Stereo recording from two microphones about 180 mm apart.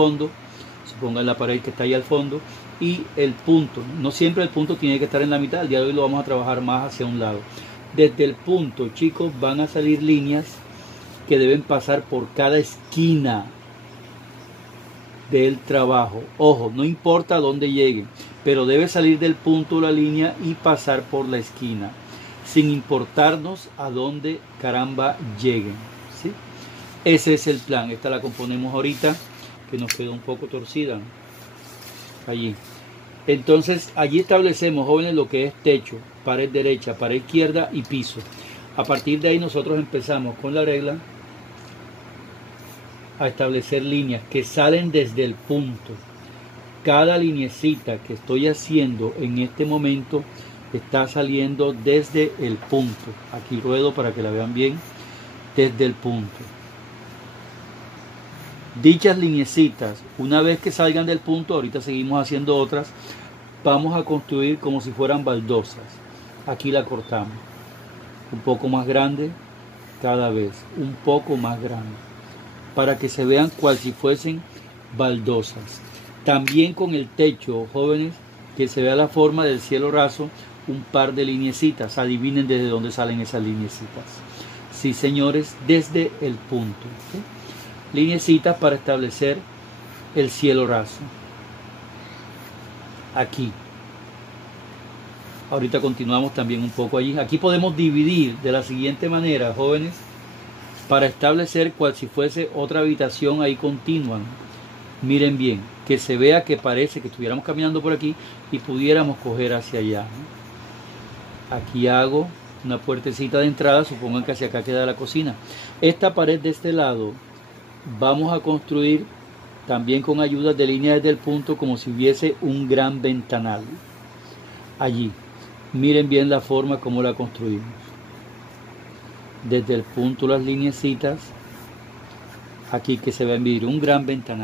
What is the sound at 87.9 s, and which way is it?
Speech, 30° right (ahead or behind).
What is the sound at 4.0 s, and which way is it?
Speech, 30° right (ahead or behind).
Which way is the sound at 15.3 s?
30° right (ahead or behind).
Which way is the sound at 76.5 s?
40° right (ahead or behind).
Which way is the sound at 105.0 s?
35° right (ahead or behind).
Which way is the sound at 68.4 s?
30° right (ahead or behind).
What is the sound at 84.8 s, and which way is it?
Speech, 30° right (ahead or behind).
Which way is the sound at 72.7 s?
25° right (ahead or behind).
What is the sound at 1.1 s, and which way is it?
Speech, 30° right (ahead or behind).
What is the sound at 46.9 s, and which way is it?
Speech, 35° right (ahead or behind).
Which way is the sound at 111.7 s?
30° right (ahead or behind).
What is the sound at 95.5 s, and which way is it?
Speech, 35° right (ahead or behind).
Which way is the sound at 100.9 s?
30° right (ahead or behind).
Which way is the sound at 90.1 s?
30° right (ahead or behind).